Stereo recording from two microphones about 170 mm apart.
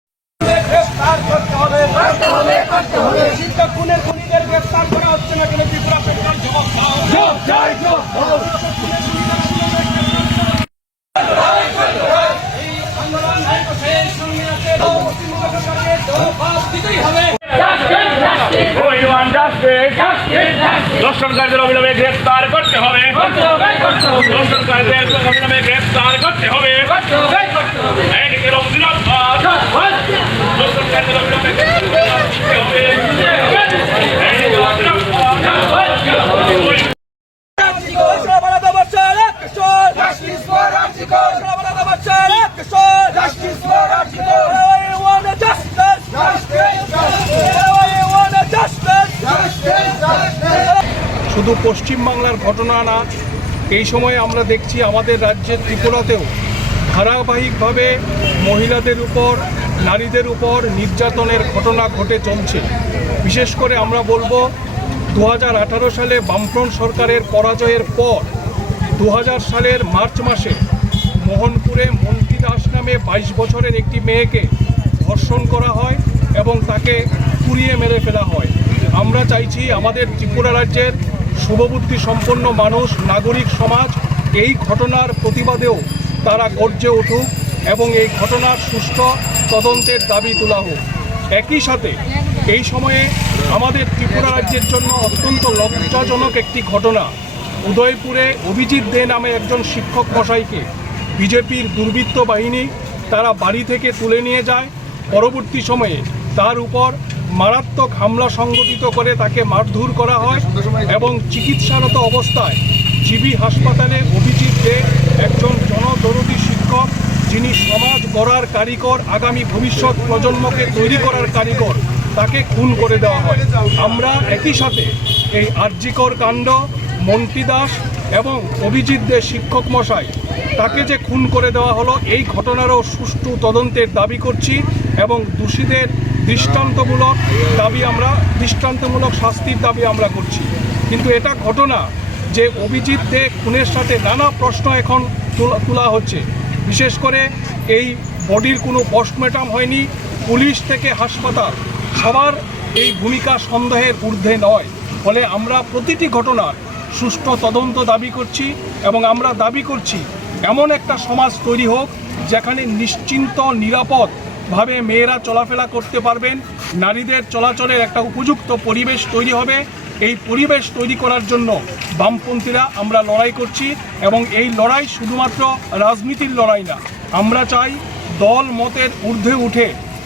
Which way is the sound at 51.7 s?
45° right (ahead or behind).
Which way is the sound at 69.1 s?
45° right (ahead or behind).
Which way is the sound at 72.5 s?
50° right (ahead or behind).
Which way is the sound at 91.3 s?
45° right (ahead or behind).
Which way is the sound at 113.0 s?
40° right (ahead or behind).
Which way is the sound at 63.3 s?
45° right (ahead or behind).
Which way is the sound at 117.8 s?
45° right (ahead or behind).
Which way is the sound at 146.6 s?
50° right (ahead or behind).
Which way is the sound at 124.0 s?
45° right (ahead or behind).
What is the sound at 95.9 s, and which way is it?
Speech, 50° right (ahead or behind).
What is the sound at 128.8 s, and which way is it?
Speech, 45° right (ahead or behind).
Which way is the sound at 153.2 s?
45° right (ahead or behind).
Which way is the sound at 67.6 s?
45° right (ahead or behind).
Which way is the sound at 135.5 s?
45° right (ahead or behind).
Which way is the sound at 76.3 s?
45° right (ahead or behind).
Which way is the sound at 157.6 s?
45° right (ahead or behind).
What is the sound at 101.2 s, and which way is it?
Speech, 50° right (ahead or behind).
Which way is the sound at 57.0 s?
45° right (ahead or behind).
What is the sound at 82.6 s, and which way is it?
Speech, 45° right (ahead or behind).